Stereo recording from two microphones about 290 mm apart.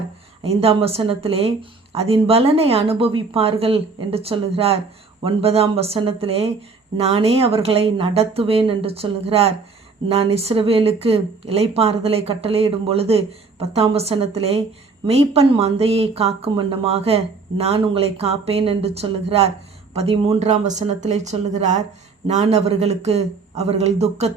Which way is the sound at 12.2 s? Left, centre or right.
Centre.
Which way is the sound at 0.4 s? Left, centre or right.
Centre.